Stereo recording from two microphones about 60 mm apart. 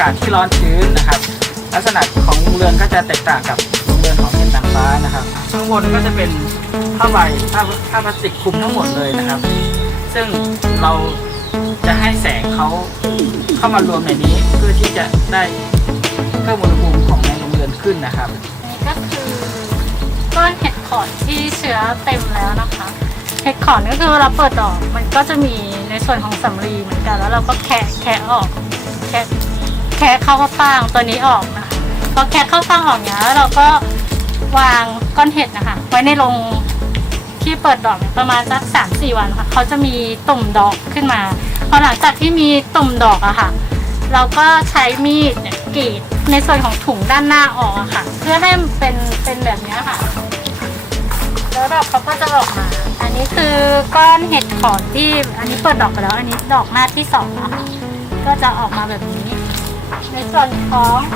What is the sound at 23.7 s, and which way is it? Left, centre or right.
Speech, right.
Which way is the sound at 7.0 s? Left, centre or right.
Right.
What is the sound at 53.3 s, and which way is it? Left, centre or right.
Speech, left.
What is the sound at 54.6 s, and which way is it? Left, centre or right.
Speech, left.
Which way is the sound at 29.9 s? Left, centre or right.
Centre.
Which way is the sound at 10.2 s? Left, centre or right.
Centre.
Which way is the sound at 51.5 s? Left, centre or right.
Centre.